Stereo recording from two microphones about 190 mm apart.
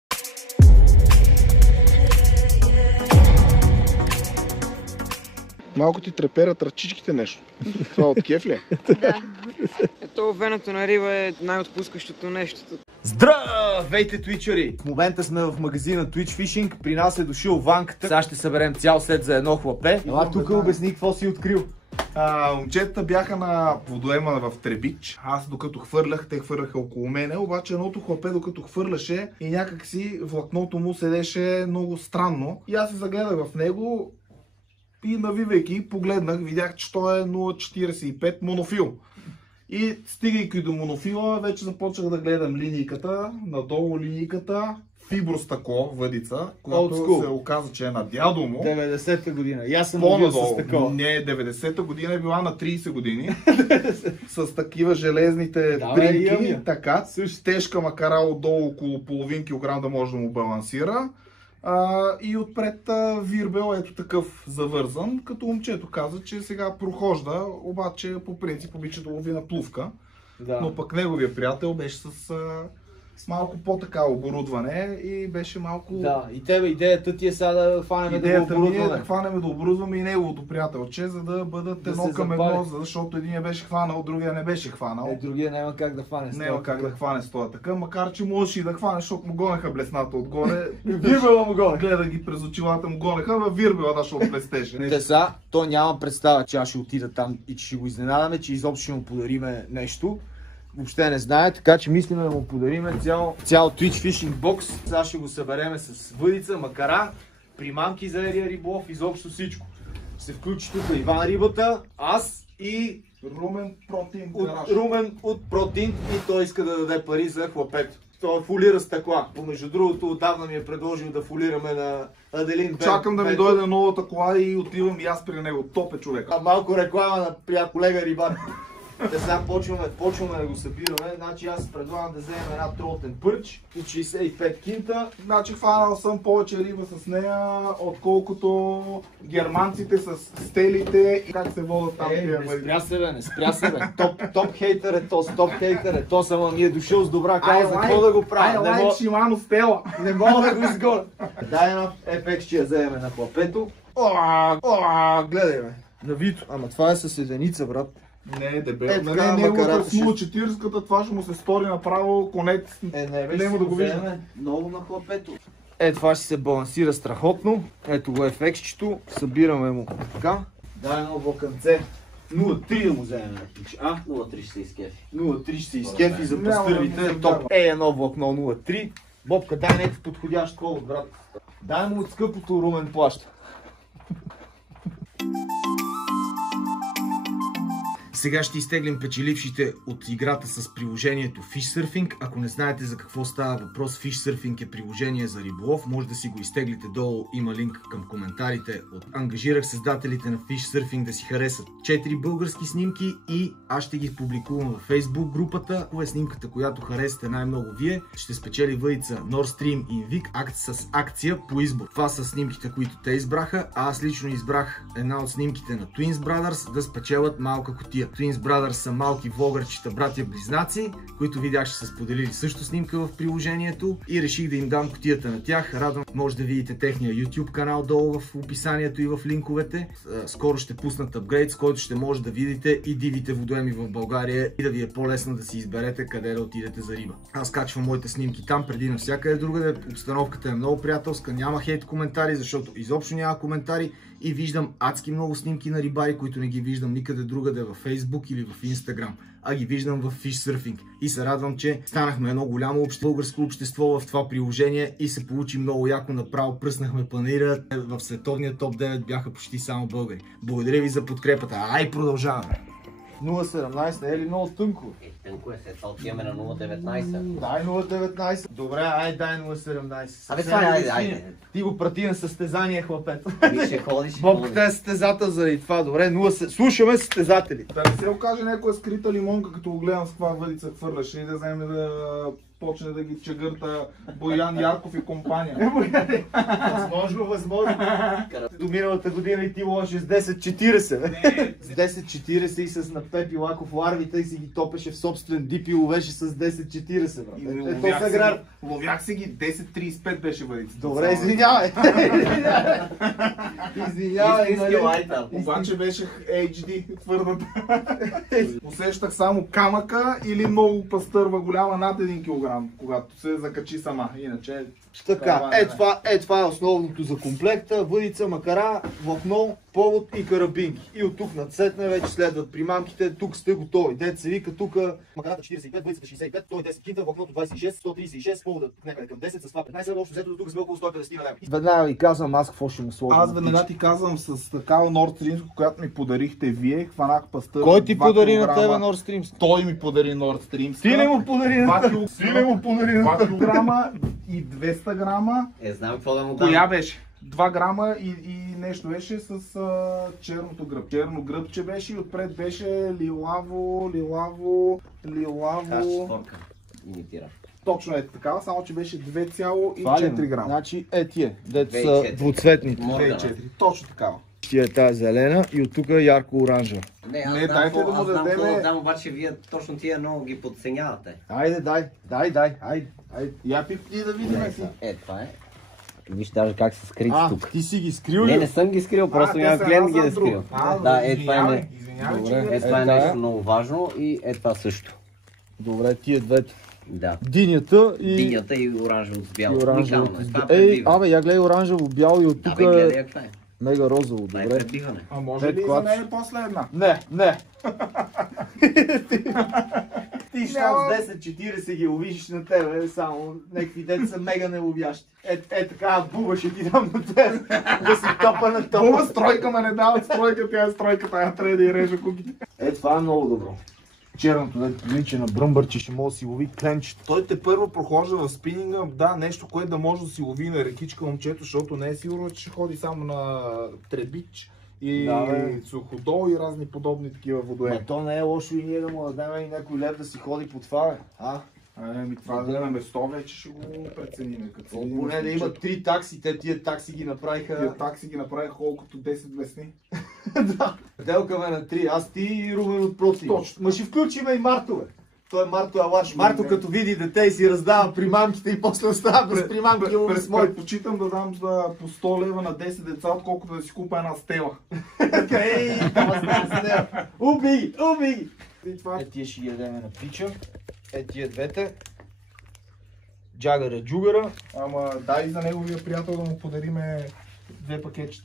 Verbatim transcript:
Малко ти треперят ръчичките нещо. Това от кеф ли? Да. Ето веното на риба е най-отпускащото нещо. Здравейте, твичъри! В момента сме в магазина Twitch Fishing. При нас е дошъл Ванката. Сега ще съберем цял сет за едно хлапе. Ела тук обясни какво си открил. А, момчетата бяха на водоема в Требич. Аз докато хвърлях, те хвърляха около мене, обаче едното хлапе докато хвърляше и някак си влакното му седеше много странно. И аз се загледах в него и навивайки погледнах, видях, че той е нула цяло четиридесет и пет монофил. И стигайки до монофила, вече започнах да гледам линийката, надолу линийката, фибростъкло, въдица, която се оказа, че е на дядо му. деветдесета година. И аз съм бил с такова. Не, деветдесета година е била на тридесет години. С такива железните дринки, така, с тежка макара отдолу около половин килограм да може да му балансира. А, и отпред а, вирбел ето такъв завързан, като момчето каза, че сега прохожда, обаче по принцип обича да лови на плувка. Да. Но пък неговия приятел беше с, а, с малко по-така оборудване и беше малко... Да, и тебе идеята ти е сега да хванем да го оборудваме. Идеята ми е да хванем да оборудваме и неговото приятелче, за да бъдат да едно към едно, защото един беше хванал, другия не беше хванал. Е, другия няма как да хване с това. Няма как да хване с това така, макар че можеш и да хванеш, защото му гонеха блесната отгоре. Вирбела му гонеха. Гледа ги през очилата му гонеха, във вирбела да ще отблестеше. Те са, то няма представа, че аз ще отида там и че ще го изненадаме, че изобщо ще му подариме нещо. Въобще не знае, така че мислим да му подариме цял, цял Twitch Fishing Box. Сега ще го събереме с въдица, макара, примамки за ерия риболов, изобщо всичко. Се включи тук Иван Рибата, аз и Румен Протин. От, Румен от Протин и той иска да даде пари за хлапето. Той фулира стъкла. Помежду другото, отдавна ми е предложил да фулираме на Аделин. Чакам да ми дойде новата кола и отивам и аз при него. Топ е човек. А малко реклама на приятел колега рибар. Те сега почваме, почваме да го събираме, значи аз предлагам да вземем една тролтен пърч от шейсет и пет кинта. Значи хванал съм повече риба с нея, отколкото германците с стелите и как се водят там. Е, не спря се бе, не спря се бе. Топ, топ хейтър е то, топ хейтър е то, само ми е дошъл с добра кауза, какво да го правя? Ай лайк Шимано стела. Не мога да го изгоня. Дай една еф екс ще я вземем на хлапето. Оаа, гледай ме. Навито. Ама това е с единица, брат. Не, дебел. Е, не, неговата с нула цяло четиридесет, това ще му се стори направо конец. Е, не, бе, да го виждаме много на хлапето. Е, това ще се балансира страхотно. Ето го еф екс-чето. Събираме му така. Дай едно вълканце. нула цяло три да му вземем на пич. А? нула цяло три ще се изкефи. нула цяло три ще се изкефи за пастървите е топ. Е, едно влакно нула цяло три. Бобка, дай някакъв подходящ колот, брат. Дай му от скъпото Румен плаща. Сега ще изтеглим печелившите от играта с приложението Fishsurfing. Ако не знаете за какво става въпрос, Fishsurfing е приложение за риболов. Може да си го изтеглите долу, има линк към коментарите. Ангажирах създателите на Fishsurfing да си харесат четири български снимки и аз ще ги публикувам във Facebook групата. Кое е снимката, която харесате най-много вие, ще спечели въдица Nordstream Invictus акт с акция по избор. Това са снимките, които те избраха, а аз лично избрах една от снимките на Twins Brothers да спечелят малка кутия. Twins Brothers са малки влогърчета, братя-близнаци, които видях, че са споделили също снимка в приложението и реших да им дам кутията на тях. Радвам, може да видите техния YouTube канал долу в описанието и в линковете. Скоро ще пуснат апгрейд, с който ще може да видите и дивите водоеми в България и да ви е по-лесно да си изберете къде да отидете. риба. Аз качвам моите снимки там преди навсякъде другаде. Обстановката е много приятелска, няма хейт коментари, защото изобщо няма коментари и виждам адски много снимки на рибари, които не ги виждам никъде другаде във Facebook или в Instagram, а ги виждам в Fishsurfing. И се радвам, че станахме едно голямо обще, българско общество в това приложение и се получи много яко, направо пръснахме панаира. В световния топ девет бяха почти само българи. Благодаря ви за подкрепата. Ай, продължаваме! нула седемнайсет е ли много тънко? Е, тънко е, сега отиваме на нула деветнайсет. Дай нула деветнайсет. Добре, ай дай нула седемнайсет. Абе, това айде, айде. Ти го прати на състезание, хлапет. Ами ще ходиш и Бобката е състезател заради това, добре. нула... Слушаме състезатели. Да не се окаже някоя скрита лимонка, като го гледам с каква въдица хвърляш и да вземе да почне да ги чегърта Боян Ярков и компания. Възможно, възможно. До миналата година и ти лоши с десет четирийсет. С десет четирийсет и с на Пепи Лаков ларвите и си ги топеше в собствен дип и ловеше с десет четирийсет. Ловях си ги, десет трийсет и пет беше въдица. Добре, извинявай. Извинявай. Обаче беше Ейч Ди твърдата. Усещах само камъка или много пастърва голяма над един килограм, когато се закачи сама. Иначе... Така, е това, е това е основното за комплекта. Въдица, макара, влакно, повод и карабинки. И от тук надсетне вече следват примамките. Тук сте готови. Дет се вика тук макарата четирийсет и пет, въдицата шейсет и пет, той десет кинта, влакното двайсет и шест, сто трийсет и шест, поводът някъде към десет, с това петнайсет, общо взето до тук сме около сто и петдесет лева. Веднага ви казвам аз какво ще му сложим. Аз веднага ти казвам с такава Нордстримска, която ми подарихте вие, хванах пастър. Кой ти подари на тебе Нордстримска? Той ми подари Нордстримска. Ти ли му подари на тебе? Ти ли му подари на тебе? два килограма и двеста грама. Е, знам какво да му дам. Коя беше? два грама и, и нещо беше с а, черното гръб. Черно гръбче беше и отпред беше лилаво, лилаво, лилаво. Имитира. Точно е такава, само че беше две цяло и четири грама. Значи е тие, дето са двуцветните. две и четири. Точно такава. Тия е тази зелена и от тук ярко-оранжева. Не, аз не, знам, дайте да му дадем... да дам, обаче вие точно тия много ги подценявате. Айде, дай, дай, дай, айде. Айде. Я пик и да видим си. Е, това е. Виж даже как са скрити тук. А, ти си ги скрил ли? Не, не съм ги скрил, просто няма клиент ги да скрил. Да, е, това е, е, това е нещо много важно и е това също. Добре, тия двете. Да. Динята и... Динята и оранжево с бяло. Ей, абе, я гледай оранжево бяло и от тук е... Мега розово, добре. А може ли за нея после една? Не, не. Ти щом с десет четирийсет ги ловиш на тебе, само някакви деца мега неловящи. Е, е така, буба ще ти дам на тебе, да си топа на топа. Буба стройка, ма не дават стройка, тя е стройка, тая трябва да й режа куките. Е, това е много добро. Черното да прилича на бръмбър, че ще може да си лови кленчета. Той те първо прохожда в спининга, да, нещо, което да може да си лови на рекичка момчето, защото не е сигурно, че ще ходи само на требич и да, суходол и разни подобни такива водоеми. Но то не е лошо и ние да му дадем и някой лев да си ходи по това, а? Ами това да дадем место вече ще го преценим. Поне да има три такси, те тия такси ги направиха... Тия такси ги направиха колкото десет весни. Да, делкаме на три, аз ти и Румен от против. Точно. Ма ще включиме и Марто, бе. Той е Марто Алаш. Марто като види дете и си раздава примамките и после остава без примамки. Предпочитам да дам по сто лева на десет деца, отколкото да си купа една стела. Ей, убий ги, убий ги! Е, тия ще ги ядеме на пича. Е, тия двете. Джагъра, джугъра. Ама дай за неговия приятел да му подариме две пакетчета.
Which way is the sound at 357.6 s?
Centre (ahead or behind).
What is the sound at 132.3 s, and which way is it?
Speech, centre (ahead or behind).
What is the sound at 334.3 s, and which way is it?
Speech, 35° right (ahead or behind).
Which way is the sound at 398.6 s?
25° left (ahead or behind).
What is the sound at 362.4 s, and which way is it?
Speech, 55° left (ahead or behind).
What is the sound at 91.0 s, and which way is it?
Speech, 30° left (ahead or behind).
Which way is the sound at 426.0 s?
30° right (ahead or behind).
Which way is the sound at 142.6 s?
40° left (ahead or behind).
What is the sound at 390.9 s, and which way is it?
Speech, 25° right (ahead or behind).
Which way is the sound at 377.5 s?
25° right (ahead or behind).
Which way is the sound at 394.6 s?
55° left (ahead or behind).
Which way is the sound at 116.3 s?
15° left (ahead or behind).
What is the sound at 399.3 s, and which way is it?
Speech, 5° right (ahead or behind).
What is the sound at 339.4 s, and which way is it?
Speech, 25° right (ahead or behind).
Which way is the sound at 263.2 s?
15° left (ahead or behind).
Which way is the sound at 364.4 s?
50° left (ahead or behind).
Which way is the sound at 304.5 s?
Centre (ahead or behind).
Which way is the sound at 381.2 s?
35° left (ahead or behind).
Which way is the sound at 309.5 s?
10° right (ahead or behind).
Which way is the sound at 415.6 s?
5° left (ahead or behind).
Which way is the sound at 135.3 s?
30° right (ahead or behind).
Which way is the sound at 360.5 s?
30° left (ahead or behind).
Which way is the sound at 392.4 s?
50° left (ahead or behind).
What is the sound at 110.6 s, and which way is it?
Speech, centre (ahead or behind).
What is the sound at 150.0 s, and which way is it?
Speech, 15° left (ahead or behind).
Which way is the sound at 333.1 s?
40° right (ahead or behind).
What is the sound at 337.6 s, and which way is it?
Speech, 40° left (ahead or behind).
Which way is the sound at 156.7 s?
25° left (ahead or behind).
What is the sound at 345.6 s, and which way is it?
Speech, 60° left (ahead or behind).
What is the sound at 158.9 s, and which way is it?
Speech, 15° left (ahead or behind).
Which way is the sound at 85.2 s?
30° left (ahead or behind).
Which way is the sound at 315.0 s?
10° left (ahead or behind).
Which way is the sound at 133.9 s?
30° left (ahead or behind).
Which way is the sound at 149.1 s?
5° right (ahead or behind).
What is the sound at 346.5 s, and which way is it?
Speech, 5° right (ahead or behind).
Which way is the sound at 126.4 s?
20° left (ahead or behind).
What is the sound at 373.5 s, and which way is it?
A man's voice, 20° right (ahead or behind).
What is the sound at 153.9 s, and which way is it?
Speech, 20° left (ahead or behind).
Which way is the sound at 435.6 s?
20° left (ahead or behind).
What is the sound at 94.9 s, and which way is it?
Speech, 25° left (ahead or behind).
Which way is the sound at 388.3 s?
50° left (ahead or behind).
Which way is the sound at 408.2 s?
25° left (ahead or behind).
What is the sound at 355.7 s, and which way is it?
Speech, 55° left (ahead or behind).